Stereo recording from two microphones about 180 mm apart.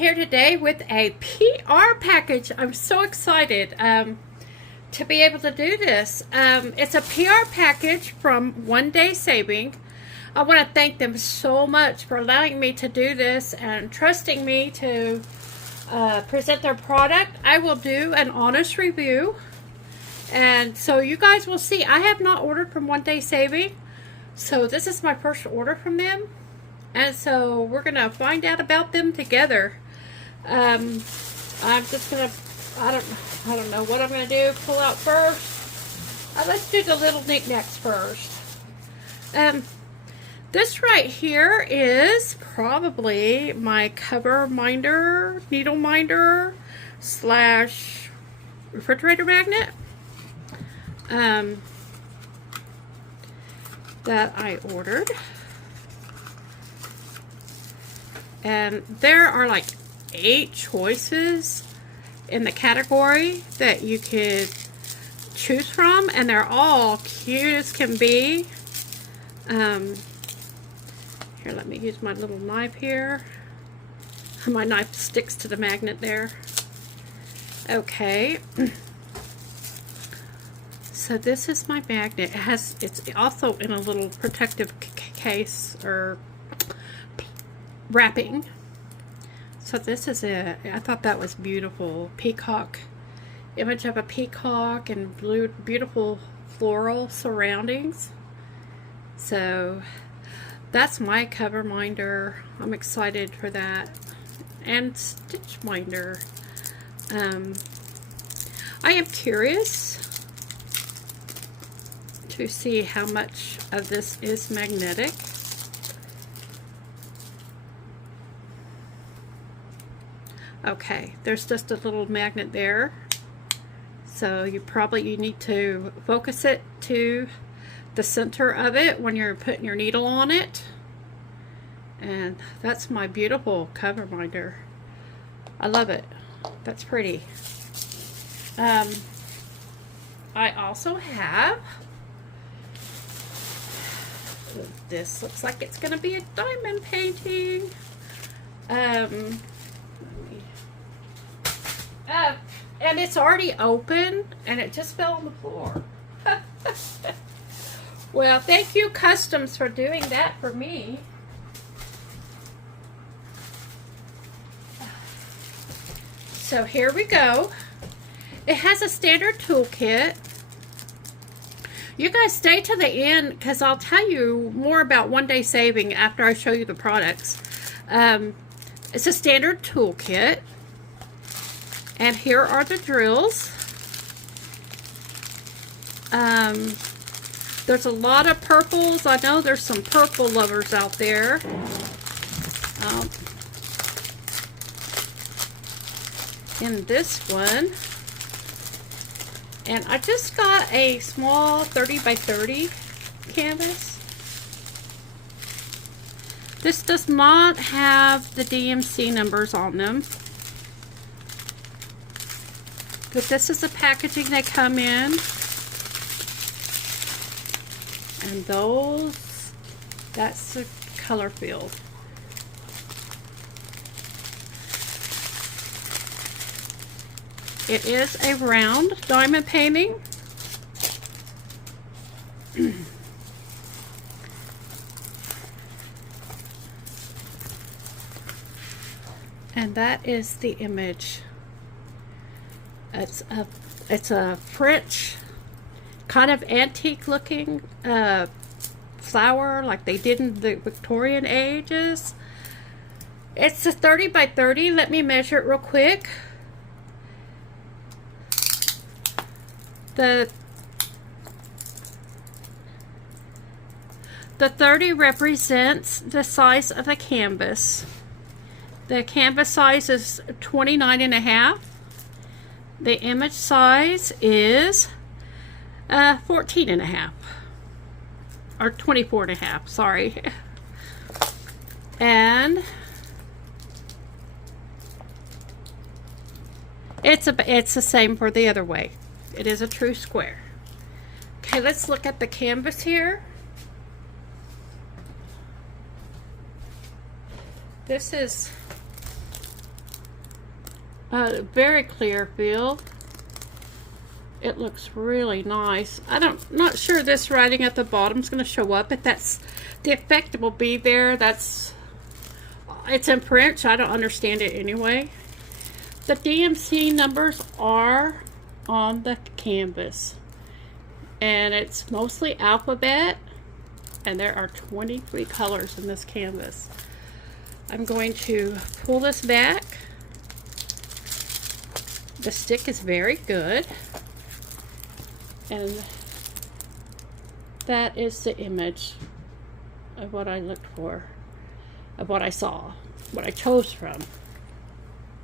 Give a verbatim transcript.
Here today with a P R package. I'm so excited um, to be able to do this. Um, it's a P R package from One Day Saving. I want to thank them so much for allowing me to do this and trusting me to uh, present their product. I will do an honest review, and so you guys will see. I have not ordered from One Day Saving, so this is my first order from them, and so we're gonna find out about them together. Um, I'm just gonna, I don't, I don't know what I'm gonna do. Pull out first. Uh, let's do the little knickknacks first. Um, this right here is probably my cover minder, needle minder slash refrigerator magnet. Um, that I ordered, and there are like eight choices in the category that you could choose from, and they're all cute as can be. Um, here, let me use my little knife here. My knife sticks to the magnet there. Okay. So this is my magnet. It has, it's also in a little protective case or wrapping. So this is it. I thought that was beautiful. Peacock, image of a peacock and blue, beautiful floral surroundings. So that's my cover minder. I'm excited for that. And stitch minder. Um, I am curious to see how much of this is magnetic. Okay, there's just a little magnet there, so you probably you need to focus it to the center of it when you're putting your needle on it. And that's my beautiful cover minder. I love it. That's pretty. Um, I also have, this looks like it's going to be a diamond painting. Um, Uh, and it's already open, and it just fell on the floor. Well, thank you, Customs, for doing that for me. So here we go. It has a standard toolkit. You guys stay to the end, because I'll tell you more about One Day Saving after I show you the products. Um, it's a standard toolkit. And here are the drills. Um, there's a lot of purples. I know there's some purple lovers out there. Um, in this one. And I just got a small thirty by thirty canvas. This does not have the D M C numbers on them. But this is the packaging they come in. And those, that's the color field. It is a round diamond painting. And that is the image. It's a, it's a French, kind of antique looking uh, flower like they did in the Victorian ages. It's a thirty by thirty. Let me measure it real quick. The, the thirty represents the size of the canvas. The canvas size is twenty-nine and a half. The image size is uh, fourteen and a half. Or twenty-four and a half, sorry. And it's a, it's the same for the other way. It is a true square. Okay, let's look at the canvas here. This is a very clear field. It looks really nice. I don't, not sure this writing at the bottom is going to show up, but that's the effect will be there. That's, it's in French. I don't understand it anyway. The D M C numbers are on the canvas, and it's mostly alphabet, and there are twenty-three colors in this canvas. I'm going to pull this back. The stick is very good, and that is the image of what I looked for, of what I saw, what I chose from.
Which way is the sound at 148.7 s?
85° left.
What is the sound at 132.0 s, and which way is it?
Speech, 70° left (ahead or behind).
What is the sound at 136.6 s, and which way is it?
Speech, 80° left.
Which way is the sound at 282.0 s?
80° left.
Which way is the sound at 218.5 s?
60° left (ahead or behind).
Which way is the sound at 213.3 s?
60° left (ahead or behind).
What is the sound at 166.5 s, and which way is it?
Speech, 75° left (ahead or behind).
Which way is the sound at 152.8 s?
60° left (ahead or behind).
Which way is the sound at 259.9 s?
85° left.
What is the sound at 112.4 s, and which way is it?
A woman's voice, 70° left (ahead or behind).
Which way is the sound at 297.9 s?
50° right (ahead or behind).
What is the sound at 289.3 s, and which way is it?
Speech, 70° left (ahead or behind).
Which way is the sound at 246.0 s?
85° left.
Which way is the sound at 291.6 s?
60° left (ahead or behind).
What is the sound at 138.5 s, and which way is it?
Speech, 70° left (ahead or behind).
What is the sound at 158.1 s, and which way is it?
Speech, 65° left (ahead or behind).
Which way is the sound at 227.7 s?
70° left (ahead or behind).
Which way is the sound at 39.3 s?
70° left (ahead or behind).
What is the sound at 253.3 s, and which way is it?
A woman's voice, 70° left (ahead or behind).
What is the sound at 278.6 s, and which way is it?
Speech, 90° left.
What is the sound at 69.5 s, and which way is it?
Speech, 70° left (ahead or behind).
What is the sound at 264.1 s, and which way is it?
Speech, 90° left.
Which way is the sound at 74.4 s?
70° left (ahead or behind).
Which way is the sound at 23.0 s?
60° left (ahead or behind).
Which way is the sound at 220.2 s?
60° left (ahead or behind).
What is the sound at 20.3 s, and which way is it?
A woman's voice, 70° left (ahead or behind).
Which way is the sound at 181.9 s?
75° left (ahead or behind).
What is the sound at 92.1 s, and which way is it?
Speech, 60° left (ahead or behind).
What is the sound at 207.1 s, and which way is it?
Speech, 70° left (ahead or behind).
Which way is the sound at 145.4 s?
80° left.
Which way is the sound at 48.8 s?
75° left (ahead or behind).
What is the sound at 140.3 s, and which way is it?
A woman's voice, 55° left (ahead or behind).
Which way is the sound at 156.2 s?
60° left (ahead or behind).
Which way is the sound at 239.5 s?
60° left (ahead or behind).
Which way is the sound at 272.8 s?
85° left.